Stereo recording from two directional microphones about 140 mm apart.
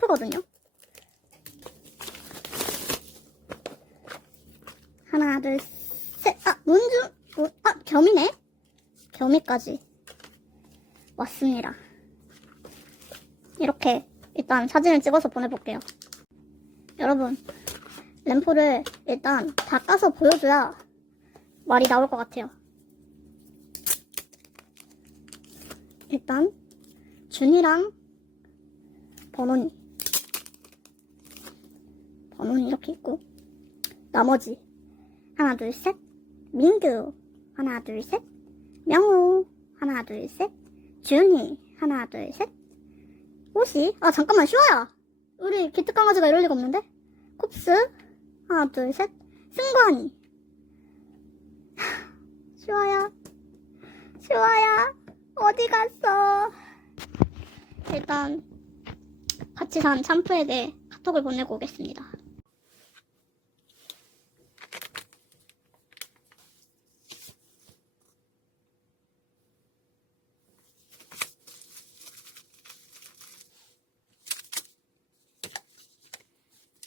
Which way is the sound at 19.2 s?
20° left (ahead or behind).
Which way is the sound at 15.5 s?
5° left (ahead or behind).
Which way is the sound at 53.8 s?
20° left (ahead or behind).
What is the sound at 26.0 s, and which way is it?
A woman's voice, 30° left (ahead or behind).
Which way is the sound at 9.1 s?
30° left (ahead or behind).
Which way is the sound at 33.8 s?
25° left (ahead or behind).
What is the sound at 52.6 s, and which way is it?
Speech, 20° left (ahead or behind).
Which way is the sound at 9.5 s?
25° left (ahead or behind).